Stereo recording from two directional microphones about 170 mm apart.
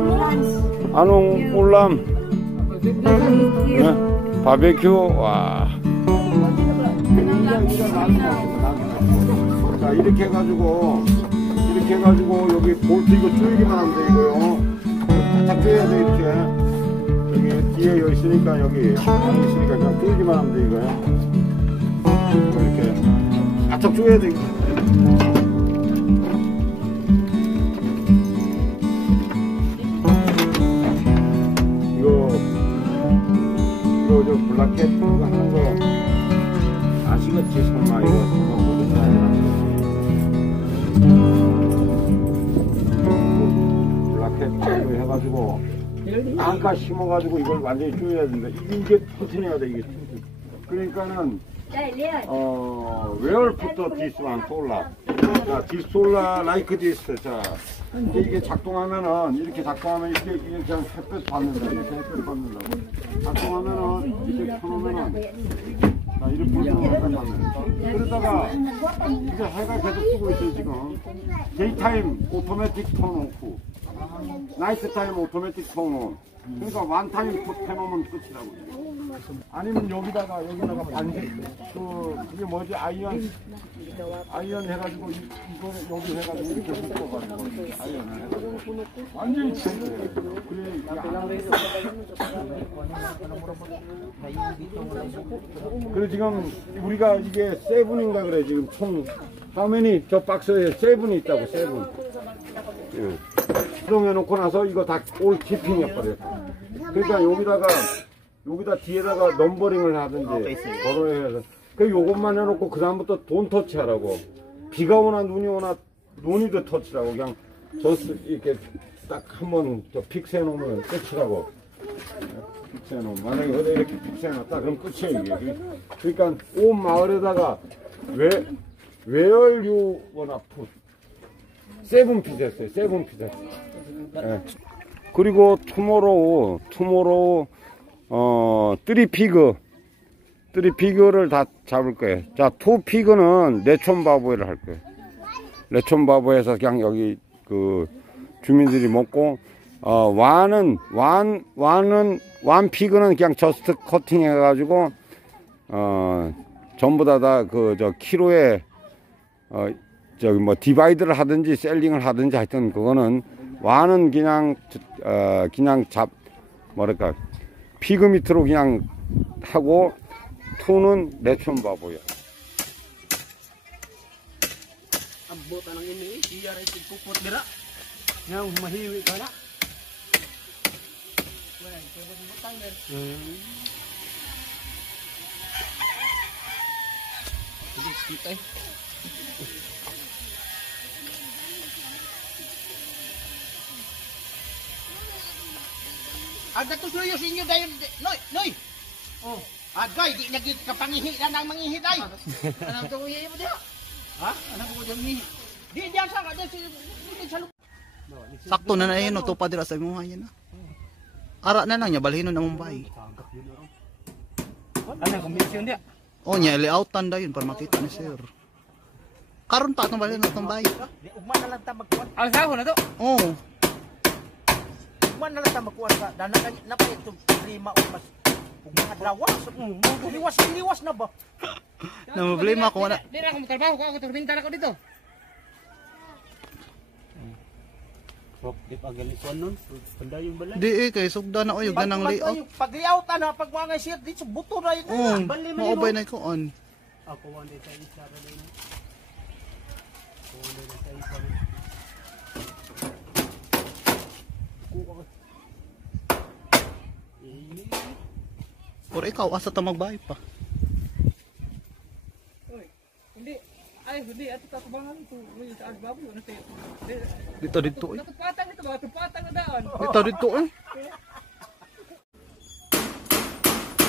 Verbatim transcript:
Anong ulam? Barbecue. 와. 자, 이렇게 해가지고 이렇게 해가지고 여기 볼트 이거 조이기만 하면 돼 이거요. 딱 조여야 돼 이렇게. 여기 뒤에 여기 있으니까 여기 안에 있으니까 그냥 조이기만 하면 돼 이거요. 이렇게 바짝 조여야 돼. 이거 이거 저 블라켓 이거 하는 거 아시겠지 설마 이거 설마 모르는 거 아니라. 블라켓 이거 해가지고 안가 심어가지고 이걸 완전히 조여야 된다. 이게 튼튼해야 돼 이게. 그러니까는 어 where put this one solar. 자, this solar like this. 자, 이제 이게 작동하면은 이렇게 작동하면 이렇게 이게 그냥 햇볕 받는다. 이렇게 햇볕 받는다고. 작동하면은 이렇게 켜놓으면은 자, 이렇게 보시면 받는. 그러다가 이제 해가 계속 뜨고 있어요 지금. 데이타임 오토매틱 켜놓고, 나이트 타임 오토매틱 켜놓고. 그러니까 완타임 켜놓으면 끝이라고. 아니면 여기다가 여기다가 반색 그 이게 뭐지 아이언 아이언 해가지고 이, 이거 여기 해가지고 이렇게 묶어가지고 아이언을 해가지고 완전히 치워요. 그래 그래 지금 우리가 이게 세븐인가 그래 지금 총 화면이 저 박스에 세븐이 있다고 세븐. 예. 수정해놓고 나서 이거 다 올 티핑 해버려. 그러니까 여기다가 여기다 뒤에다가 넘버링을 하든지 걸어해서 그 요것만 해놓고 그 다음부터 돈 터치하라고. 비가 오나 눈이 오나 논이도 터치라고. 그냥 저스 이렇게 딱 한번 저 픽스해 놓으면 끝이라고. 픽스해 놓으면 만약에 이렇게 픽스해 놨다 그럼 끝이에요 이게. 그러니까 온 마을에다가 왜 where you wanna put 세븐 핏 했어요. 세븐 핏 했어요. 네. 그리고 투모로우 투모로우 어, 쓰리 피그, 쓰리 피그를 다 잡을 거예요. 자, 투 피그는 레촌바보에를 할 거예요. 레촌바보에서 그냥 여기 그 주민들이 먹고, 어, 완은, 완, 완은, 완 피그는 그냥 저스트 커팅 해가지고, 어, 전부 다 다 그, 저, 키로에, 어, 저기 뭐, 디바이드를 하든지 셀링을 하든지 하여튼 그거는, 완은 그냥, 어, 그냥 잡, 뭐랄까, 피그 밑으로 그냥 하고 투는 레촌바보야. Ada tu suyo sa inyo dayon, noy, noy. Oh, agay di nagit kapangihi na nang mangihi day. Anong tuwi mo dia? Ha? Anong ko dyan ni? Di diyan sa ka diyan sa sakto na na yun, no, tupa dira sa imo hayan na. Ara na lang niya balhinon na Mumbai. Ano kombinasyon dia? Oh, nya layoutan dayon para makita ni sir. Karon pa tong balhin na Mumbai. Ugma na lang ta magkuan. Ang saho na to? Oh. Man na lang ta makuha sa dana na pa ito lima o mas pagmahadlawa mo liwas liwas na ba na problema ko na dira ko trabaho ko ako turbinta na ko dito sok dip agalison nun pandayong balay di eh kay sugda na oyog ganang layout pag layout na pag mga shit dito buto ra yun na maobay na ko on ako one day sa isa ra din one day sa isa or ikaw asa ta magbahay pa. Oy, hindi ay hindi ato ta kubangan ito. Uy, sa baboy ano tayo. Dito dito eh. Natupatang ito ba? Tupatang na daan. Dito dito eh.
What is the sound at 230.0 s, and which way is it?
Speech, 10° right (ahead or behind).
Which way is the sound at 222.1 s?
5° left (ahead or behind).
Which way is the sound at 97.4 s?
25° right (ahead or behind).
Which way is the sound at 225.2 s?
5° right (ahead or behind).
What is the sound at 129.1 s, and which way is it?
Speech, 20° left (ahead or behind).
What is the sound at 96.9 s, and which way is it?
Speech, 15° right (ahead or behind).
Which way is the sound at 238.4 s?
30° right (ahead or behind).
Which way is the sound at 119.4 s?
20° left (ahead or behind).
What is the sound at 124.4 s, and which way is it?
Speech, 30° left (ahead or behind).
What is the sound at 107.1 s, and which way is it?
Speech, 10° left (ahead or behind).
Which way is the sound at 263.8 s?
70° right (ahead or behind).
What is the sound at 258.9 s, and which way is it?
Speech, centre (ahead or behind).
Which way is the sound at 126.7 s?
10° left (ahead or behind).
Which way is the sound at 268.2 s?
70° right (ahead or behind).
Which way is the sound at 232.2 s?
Centre (ahead or behind).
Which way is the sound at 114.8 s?
15° left (ahead or behind).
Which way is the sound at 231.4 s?
5° left (ahead or behind).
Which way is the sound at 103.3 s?
10° right (ahead or behind).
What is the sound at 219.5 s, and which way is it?
Speech, 5° left (ahead or behind).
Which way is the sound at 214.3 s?
Centre (ahead or behind).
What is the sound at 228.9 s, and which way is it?
Music, 10° right (ahead or behind).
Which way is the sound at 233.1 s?
65° right (ahead or behind).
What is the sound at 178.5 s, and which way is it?
Speech, centre (ahead or behind).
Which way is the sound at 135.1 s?
Centre (ahead or behind).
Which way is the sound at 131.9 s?
45° left (ahead or behind).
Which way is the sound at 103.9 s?
15° left (ahead or behind).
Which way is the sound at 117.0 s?
Centre (ahead or behind).